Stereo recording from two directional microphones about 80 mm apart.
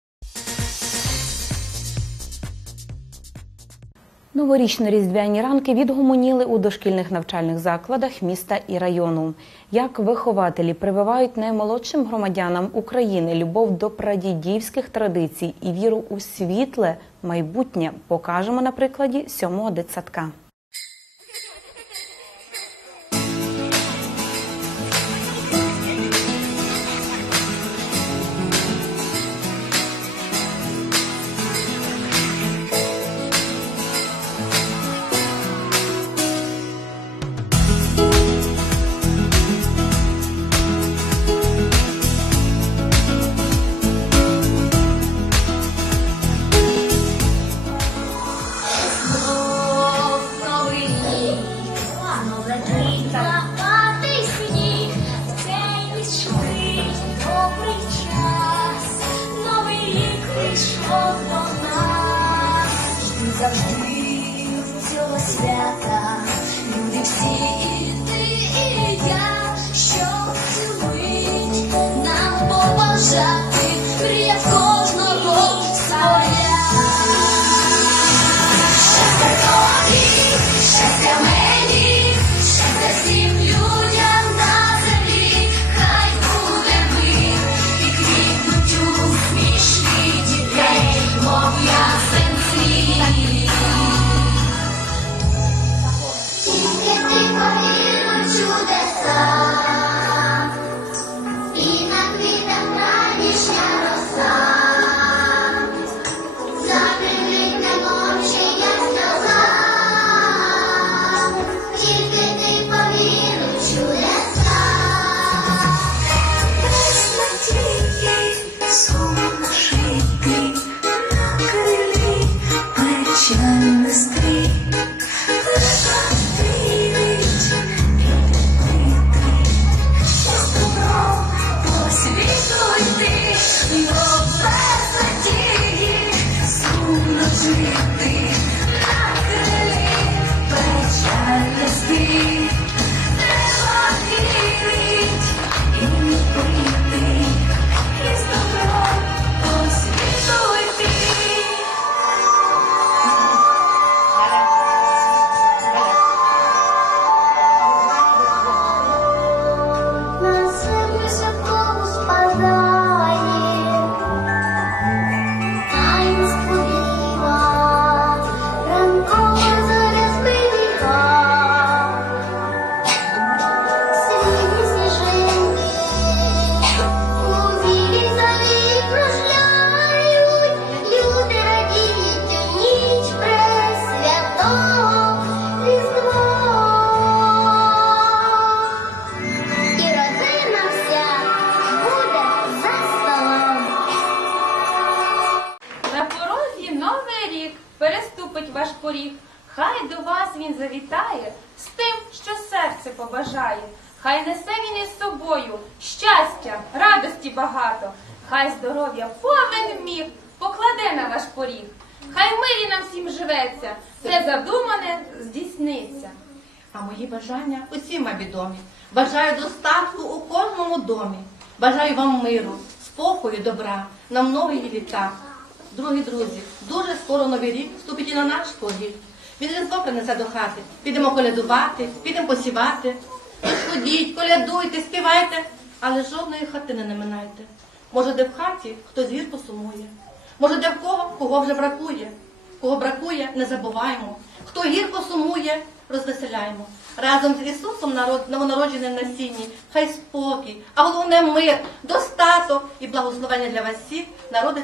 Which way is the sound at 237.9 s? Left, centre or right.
Centre.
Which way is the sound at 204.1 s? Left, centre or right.
Centre.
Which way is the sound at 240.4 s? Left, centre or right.
Centre.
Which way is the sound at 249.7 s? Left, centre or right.
Centre.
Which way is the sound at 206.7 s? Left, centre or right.
Centre.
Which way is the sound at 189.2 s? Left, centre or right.
Left.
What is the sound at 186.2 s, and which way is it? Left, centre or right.
Music, left.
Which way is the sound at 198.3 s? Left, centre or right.
Centre.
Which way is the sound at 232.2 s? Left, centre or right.
Centre.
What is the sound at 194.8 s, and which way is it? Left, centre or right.
Music, left.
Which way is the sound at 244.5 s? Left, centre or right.
Centre.